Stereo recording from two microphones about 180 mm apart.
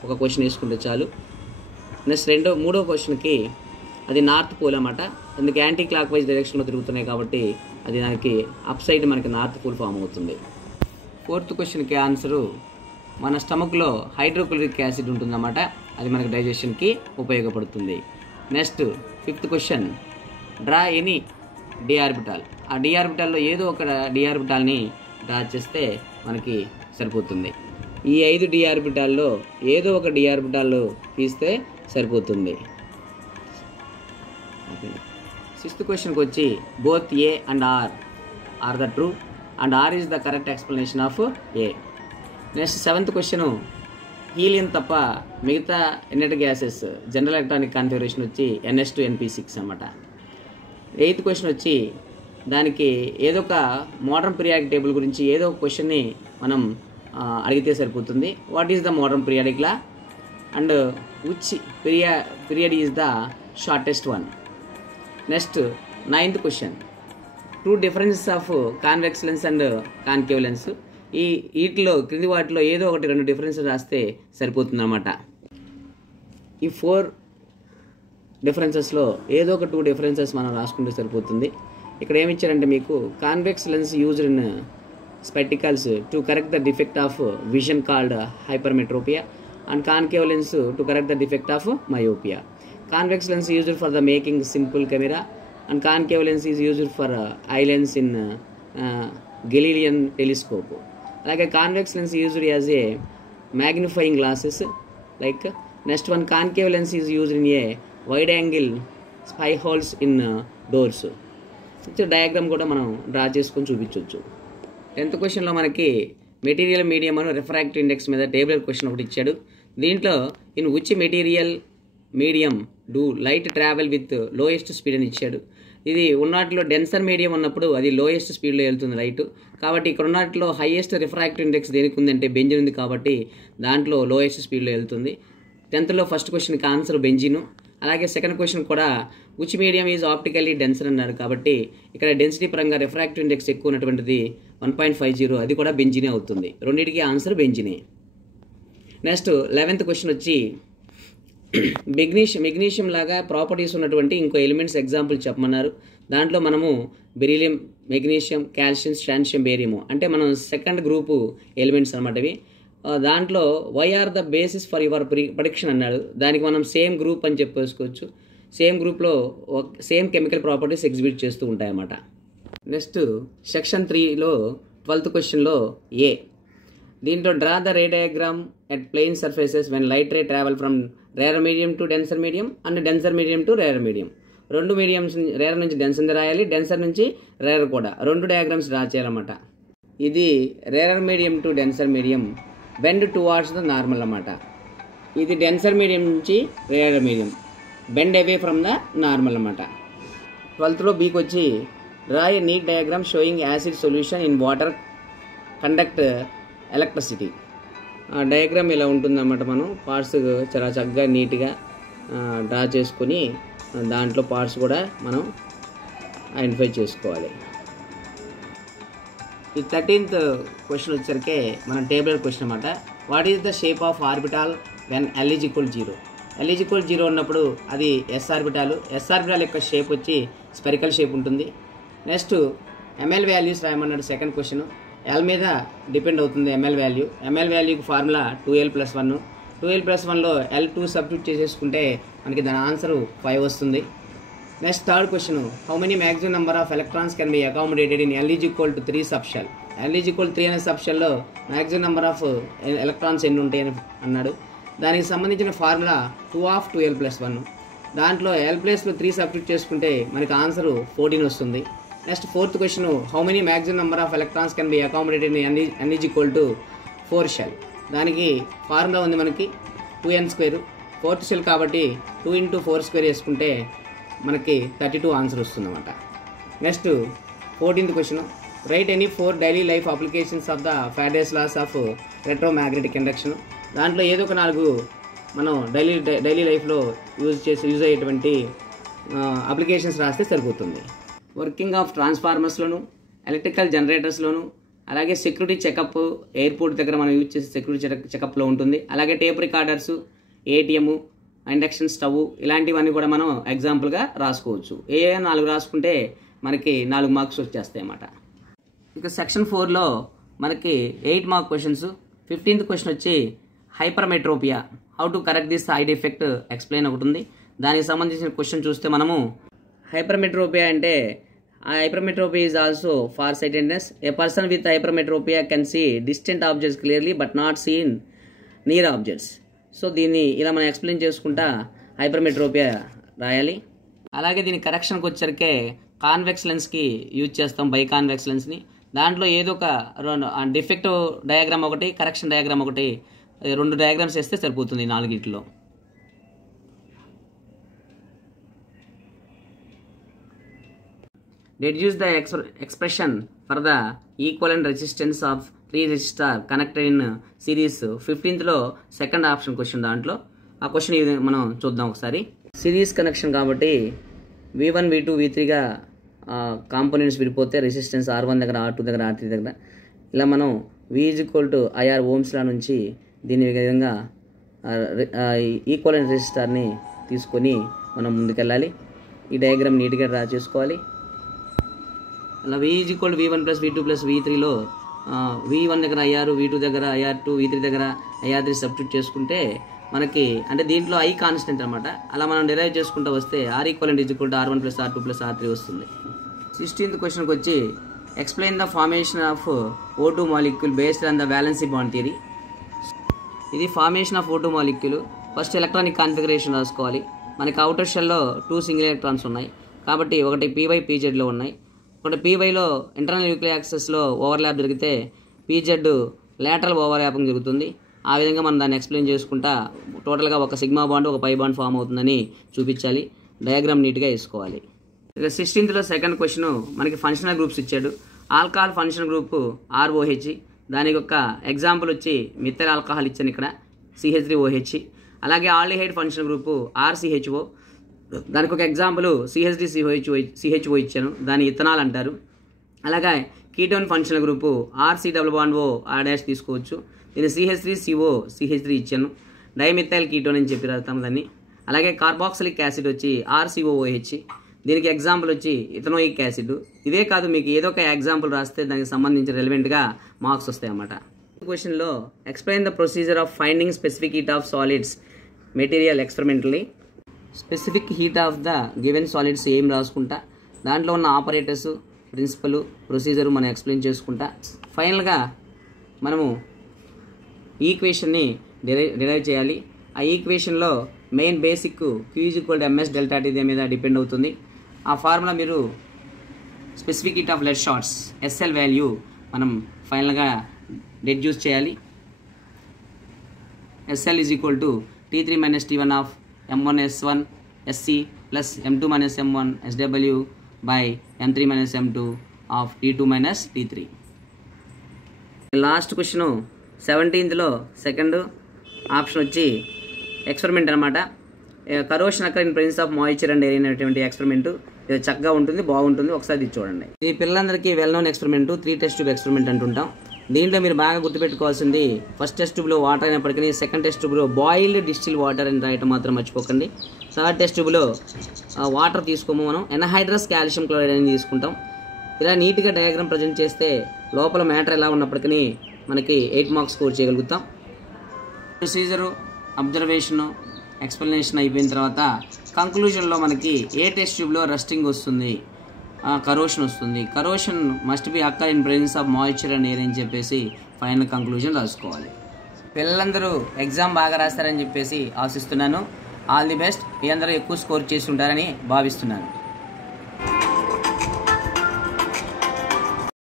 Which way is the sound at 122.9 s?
30° right (ahead or behind).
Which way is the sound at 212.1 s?
25° right (ahead or behind).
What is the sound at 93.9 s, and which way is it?
Speech, 45° right (ahead or behind).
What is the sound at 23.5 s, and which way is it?
Speech, 30° right (ahead or behind).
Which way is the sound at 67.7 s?
40° right (ahead or behind).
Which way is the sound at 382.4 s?
20° right (ahead or behind).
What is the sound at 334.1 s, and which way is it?
Speech, 25° right (ahead or behind).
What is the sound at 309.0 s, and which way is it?
Speech, 15° right (ahead or behind).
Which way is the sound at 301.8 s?
25° right (ahead or behind).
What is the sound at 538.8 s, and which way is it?
Speech, 20° right (ahead or behind).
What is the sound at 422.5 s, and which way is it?
Speech, 20° right (ahead or behind).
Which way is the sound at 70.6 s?
35° right (ahead or behind).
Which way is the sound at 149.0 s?
35° right (ahead or behind).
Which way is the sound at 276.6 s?
40° right (ahead or behind).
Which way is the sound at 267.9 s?
40° right (ahead or behind).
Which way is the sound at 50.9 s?
30° right (ahead or behind).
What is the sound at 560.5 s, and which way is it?
Music, 40° left (ahead or behind).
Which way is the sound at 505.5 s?
10° right (ahead or behind).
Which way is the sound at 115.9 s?
35° right (ahead or behind).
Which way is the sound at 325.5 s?
90° right.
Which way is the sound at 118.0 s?
30° right (ahead or behind).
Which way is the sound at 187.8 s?
30° right (ahead or behind).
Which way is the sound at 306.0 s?
15° right (ahead or behind).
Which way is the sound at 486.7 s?
20° right (ahead or behind).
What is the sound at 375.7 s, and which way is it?
Speech, 15° right (ahead or behind).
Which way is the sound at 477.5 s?
20° right (ahead or behind).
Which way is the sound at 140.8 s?
30° right (ahead or behind).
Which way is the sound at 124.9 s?
30° right (ahead or behind).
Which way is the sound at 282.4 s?
40° right (ahead or behind).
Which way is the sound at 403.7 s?
20° right (ahead or behind).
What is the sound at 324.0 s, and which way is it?
Speech, 15° right (ahead or behind).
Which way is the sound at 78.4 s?
40° right (ahead or behind).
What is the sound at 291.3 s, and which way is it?
Speech, 25° right (ahead or behind).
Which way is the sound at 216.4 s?
25° right (ahead or behind).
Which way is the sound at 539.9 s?
25° right (ahead or behind).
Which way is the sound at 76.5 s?
40° right (ahead or behind).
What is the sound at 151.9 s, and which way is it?
Speech, 30° right (ahead or behind).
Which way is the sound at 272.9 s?
40° right (ahead or behind).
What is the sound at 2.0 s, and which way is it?
Speech, 40° right (ahead or behind).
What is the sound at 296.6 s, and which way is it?
Speech, 20° right (ahead or behind).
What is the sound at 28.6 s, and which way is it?
Speech, 35° right (ahead or behind).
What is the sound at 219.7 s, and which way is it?
Speech, 35° right (ahead or behind).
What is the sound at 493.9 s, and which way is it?
A woman's voice, 20° right (ahead or behind).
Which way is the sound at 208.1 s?
20° right (ahead or behind).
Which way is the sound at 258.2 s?
40° right (ahead or behind).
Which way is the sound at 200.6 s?
25° right (ahead or behind).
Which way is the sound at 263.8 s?
40° right (ahead or behind).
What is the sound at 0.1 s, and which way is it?
Speech, 40° right (ahead or behind).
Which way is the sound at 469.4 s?
15° right (ahead or behind).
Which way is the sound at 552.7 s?
20° right (ahead or behind).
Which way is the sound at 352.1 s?
10° right (ahead or behind).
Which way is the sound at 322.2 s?
90° right.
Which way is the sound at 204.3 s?
20° right (ahead or behind).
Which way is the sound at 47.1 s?
30° right (ahead or behind).